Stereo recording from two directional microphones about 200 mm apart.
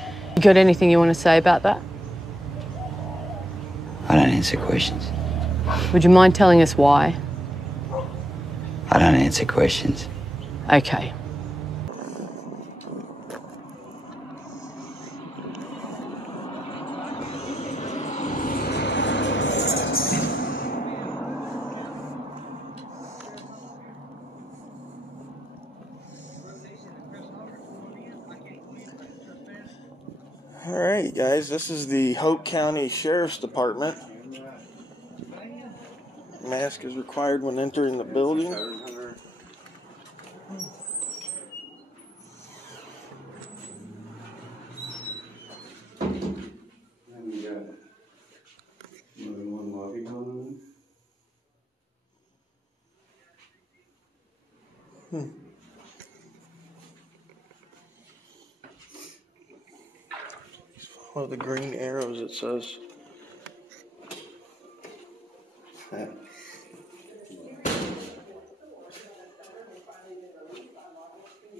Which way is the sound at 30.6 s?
10° left (ahead or behind).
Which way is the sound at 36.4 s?
10° left (ahead or behind).